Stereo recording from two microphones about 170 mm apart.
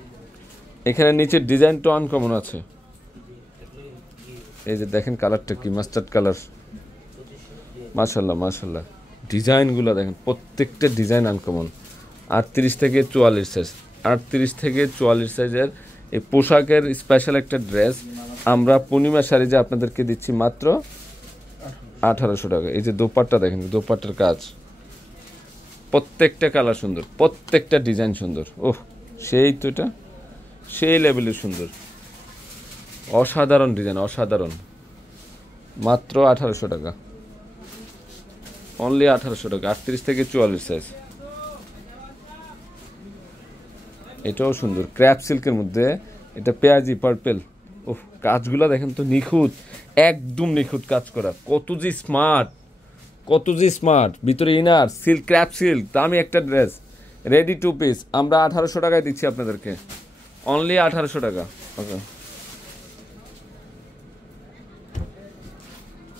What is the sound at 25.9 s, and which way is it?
Speech, 5° left (ahead or behind).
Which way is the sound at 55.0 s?
5° left (ahead or behind).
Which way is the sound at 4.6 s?
15° left (ahead or behind).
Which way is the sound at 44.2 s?
10° left (ahead or behind).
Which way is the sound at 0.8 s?
15° left (ahead or behind).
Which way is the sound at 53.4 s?
45° left (ahead or behind).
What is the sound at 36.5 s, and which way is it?
A man's voice, 20° left (ahead or behind).